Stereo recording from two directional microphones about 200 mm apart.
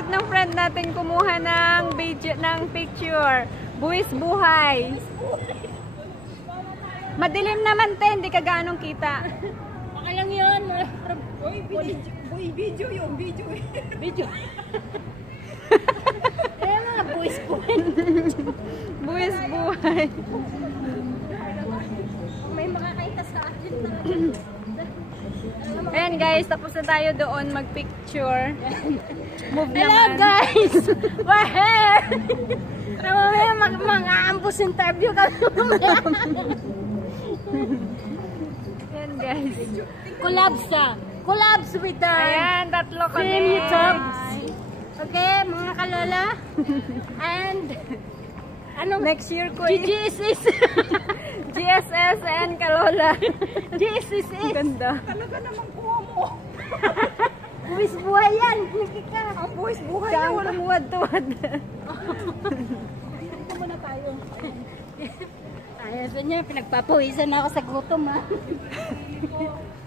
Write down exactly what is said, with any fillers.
Ng friend natin kumuha ng video, ng picture. Buwis buhay. Madilim naman te, hindi ka ganong kita. Okay lang yun. Uy, boy, video yung video. Video. Eh, mga buwis buhay. Buwis buhay. May makakita sa akin na. Ayan guys, tapos na tayo doon mag-picture. Move naman. Hello guys! We're here! Mamaya mag-aambus interview kami mamaya. Ayan guys. Collabs ka. Collabs with the Ayan, tatlo kami. YouTube. Okay, mga kalola. And anong next year ko G S S G S S and kalola. G S S is. Ganda. Talaga namang kuha mo. Buwis buhay yan. Ang buwis buhay yan. Walang muwad-tuwad. Dito muna tayo. Ayos niya, pinagpapawisan ako sa gutom ha.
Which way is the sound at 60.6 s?
10° left (ahead or behind).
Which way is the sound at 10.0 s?
35° right (ahead or behind).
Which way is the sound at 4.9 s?
35° right (ahead or behind).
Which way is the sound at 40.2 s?
25° left (ahead or behind).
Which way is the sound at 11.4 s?
35° right (ahead or behind).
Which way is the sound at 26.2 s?
5° right (ahead or behind).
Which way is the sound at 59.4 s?
15° right (ahead or behind).